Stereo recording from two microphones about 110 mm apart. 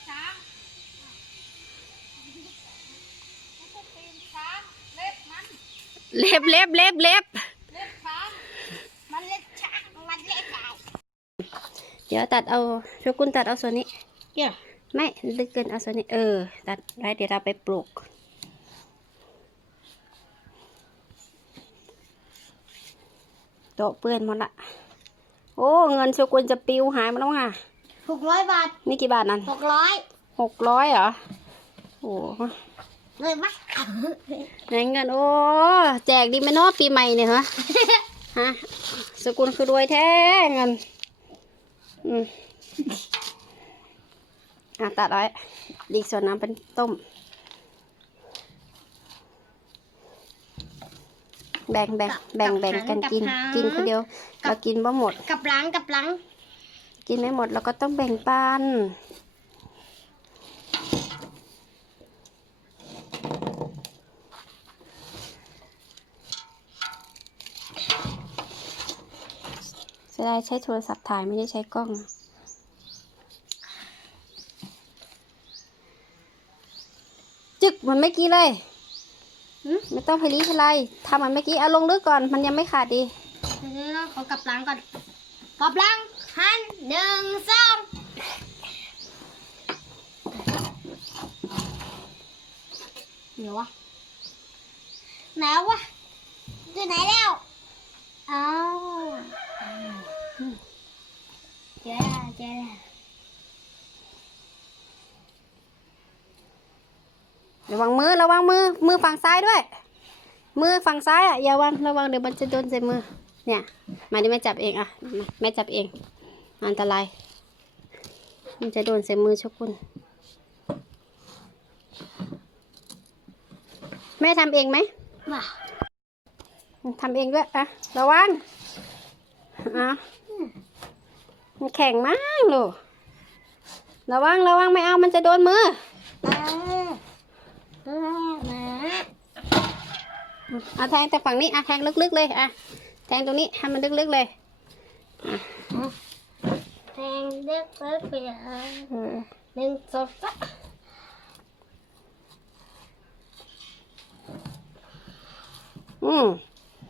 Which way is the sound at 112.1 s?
35° left (ahead or behind).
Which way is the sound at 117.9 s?
30° left (ahead or behind).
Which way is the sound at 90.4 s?
15° left (ahead or behind).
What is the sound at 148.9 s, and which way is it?
Speech, 20° left (ahead or behind).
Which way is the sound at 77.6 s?
35° left (ahead or behind).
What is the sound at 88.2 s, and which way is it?
Music, 5° right (ahead or behind).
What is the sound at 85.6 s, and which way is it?
A child's voice, 20° right (ahead or behind).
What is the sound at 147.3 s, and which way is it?
A child's voice, centre (ahead or behind).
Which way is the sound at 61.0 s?
40° left (ahead or behind).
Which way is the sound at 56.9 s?
25° left (ahead or behind).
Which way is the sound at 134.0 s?
5° right (ahead or behind).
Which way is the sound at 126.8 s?
25° left (ahead or behind).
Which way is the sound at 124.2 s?
30° left (ahead or behind).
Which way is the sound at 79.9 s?
30° left (ahead or behind).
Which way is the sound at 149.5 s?
Centre (ahead or behind).